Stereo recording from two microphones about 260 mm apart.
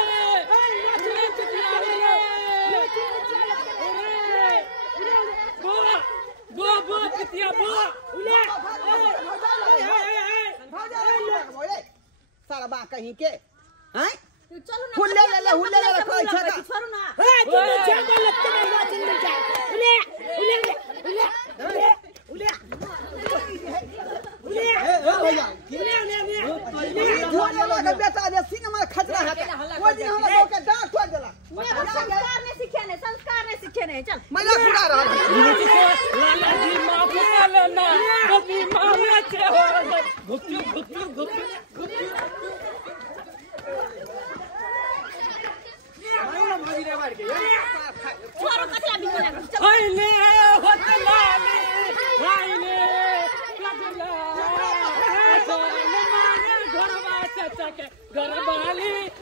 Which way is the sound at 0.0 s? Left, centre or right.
Right.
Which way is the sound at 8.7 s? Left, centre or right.
Right.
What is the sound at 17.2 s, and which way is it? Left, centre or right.
Chatter, right.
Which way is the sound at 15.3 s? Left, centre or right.
Right.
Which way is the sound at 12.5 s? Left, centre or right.
Right.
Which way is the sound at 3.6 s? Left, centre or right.
Right.